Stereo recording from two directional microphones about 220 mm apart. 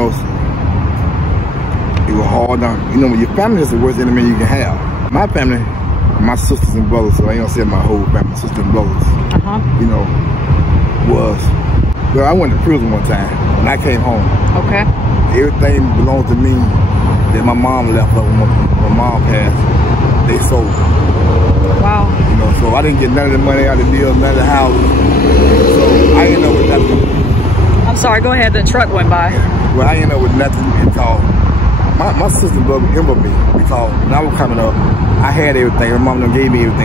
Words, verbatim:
It was hard. Now, you know, when your family is the worst enemy you can have. My family, my sisters and brothers, so I ain't gonna say my whole family, sisters and brothers, uh-huh. you know, was, well, I went to prison one time when I came home. Okay. Everything belonged to me that my mom left up when my, my mom passed, they sold. Wow. You know, so I didn't get none of the money out of the deal, none of the houses. So I ended up with nothing. I'm sorry, go ahead, the truck went by. Yeah. Well, I ended up with nothing because my, my sister and brother remember me because when I was coming up, I had everything. My mom gave me everything.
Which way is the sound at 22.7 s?
10° left (ahead or behind).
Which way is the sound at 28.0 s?
10° left (ahead or behind).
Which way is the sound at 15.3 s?
10° left (ahead or behind).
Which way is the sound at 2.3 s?
5° left (ahead or behind).